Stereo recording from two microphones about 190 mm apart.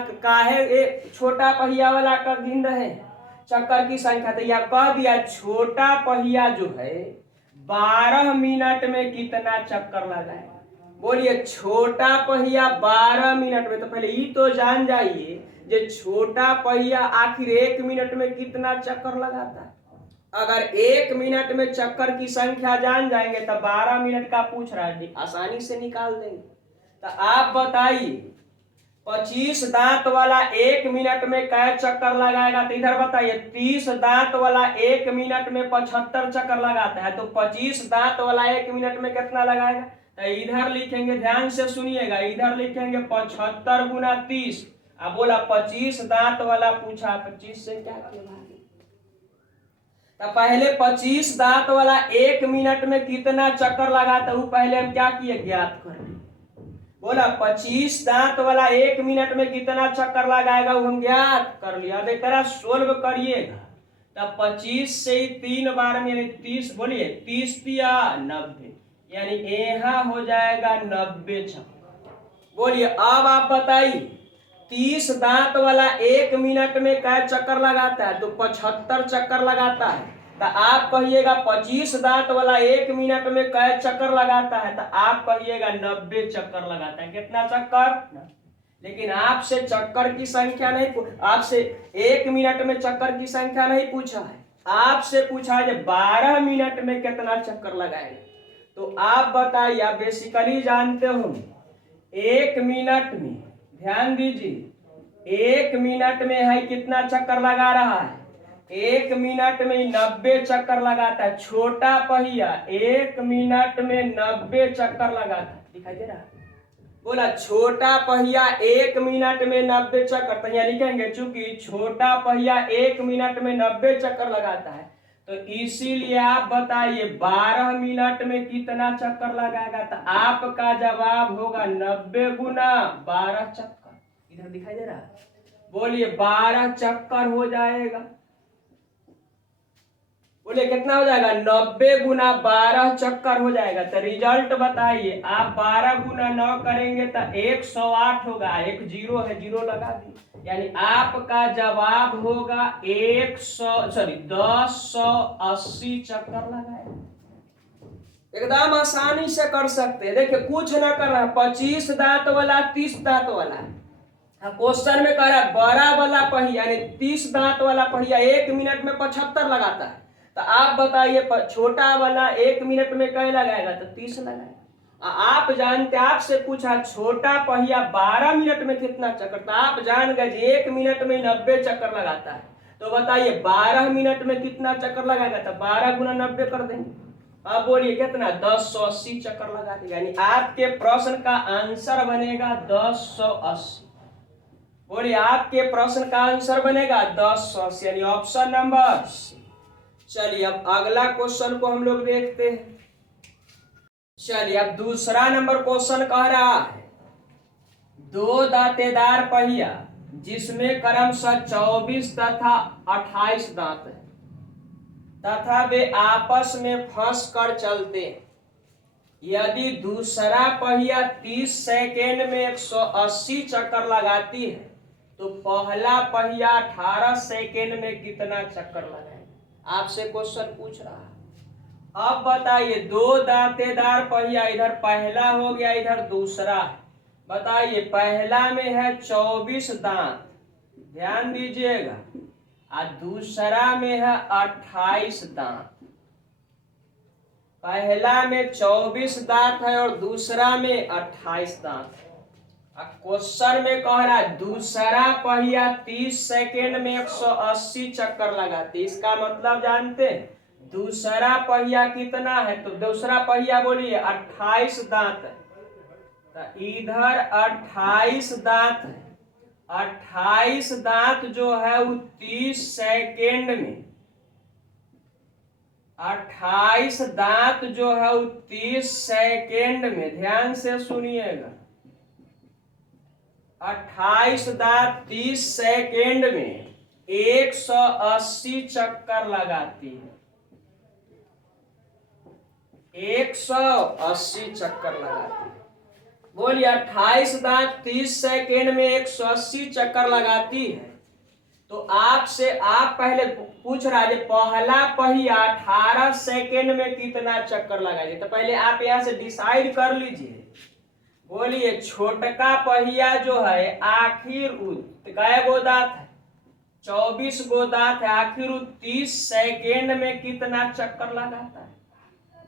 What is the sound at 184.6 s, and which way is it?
A man's voice, 20° right (ahead or behind).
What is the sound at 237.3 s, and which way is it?
Speech, 15° right (ahead or behind).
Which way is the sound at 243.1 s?
10° right (ahead or behind).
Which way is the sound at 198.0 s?
15° right (ahead or behind).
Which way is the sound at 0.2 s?
20° right (ahead or behind).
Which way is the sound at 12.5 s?
15° right (ahead or behind).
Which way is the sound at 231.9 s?
15° right (ahead or behind).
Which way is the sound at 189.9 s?
5° right (ahead or behind).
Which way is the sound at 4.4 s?
15° right (ahead or behind).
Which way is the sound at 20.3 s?
20° right (ahead or behind).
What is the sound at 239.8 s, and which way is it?
Speech, 15° right (ahead or behind).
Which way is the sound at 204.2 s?
15° right (ahead or behind).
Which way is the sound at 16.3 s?
15° right (ahead or behind).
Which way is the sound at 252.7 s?
20° right (ahead or behind).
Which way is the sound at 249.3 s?
25° right (ahead or behind).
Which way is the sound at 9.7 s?
5° right (ahead or behind).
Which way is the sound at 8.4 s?
10° right (ahead or behind).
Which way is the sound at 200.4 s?
20° right (ahead or behind).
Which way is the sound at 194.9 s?
5° right (ahead or behind).